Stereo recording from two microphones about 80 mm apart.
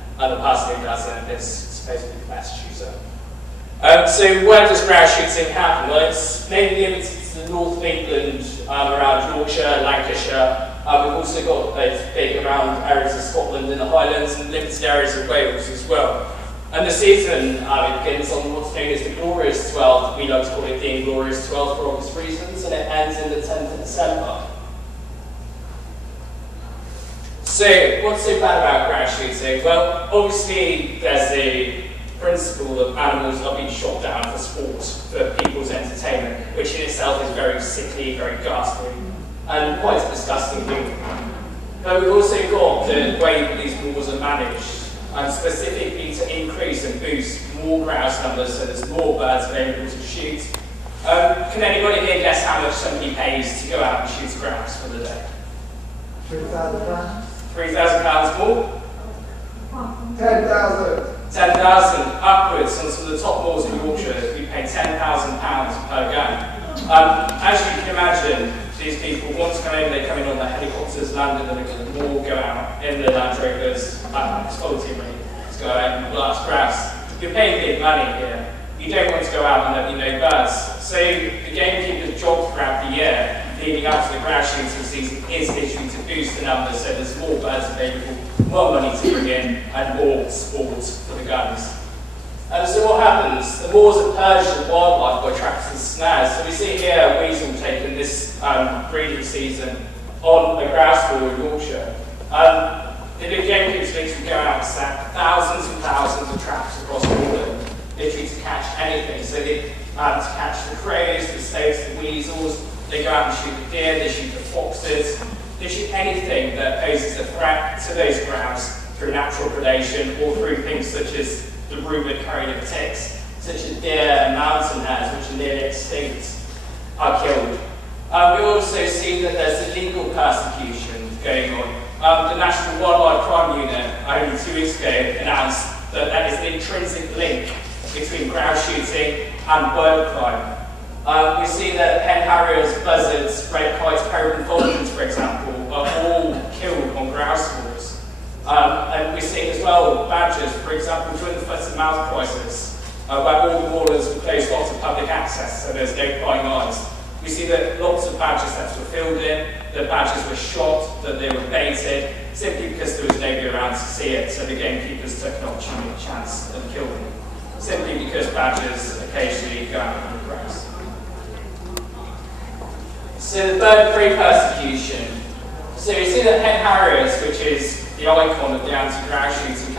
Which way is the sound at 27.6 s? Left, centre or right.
Centre.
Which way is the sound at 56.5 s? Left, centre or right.
Centre.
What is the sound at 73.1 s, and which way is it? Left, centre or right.
A man's voice, centre.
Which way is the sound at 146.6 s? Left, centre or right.
Centre.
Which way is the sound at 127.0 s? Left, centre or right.
Centre.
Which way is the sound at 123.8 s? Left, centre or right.
Centre.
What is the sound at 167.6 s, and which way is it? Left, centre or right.
A man's voice, centre.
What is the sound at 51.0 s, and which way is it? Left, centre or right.
A man's voice, centre.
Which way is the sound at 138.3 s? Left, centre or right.
Centre.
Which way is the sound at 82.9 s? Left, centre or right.
Centre.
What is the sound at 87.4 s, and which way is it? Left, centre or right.
A man's voice, centre.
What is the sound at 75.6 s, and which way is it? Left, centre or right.
A man's voice, centre.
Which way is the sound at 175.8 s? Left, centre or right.
Centre.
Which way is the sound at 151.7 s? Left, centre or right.
Centre.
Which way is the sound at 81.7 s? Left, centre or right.
Centre.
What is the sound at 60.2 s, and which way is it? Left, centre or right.
A man's voice, centre.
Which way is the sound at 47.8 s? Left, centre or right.
Centre.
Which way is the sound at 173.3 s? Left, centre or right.
Centre.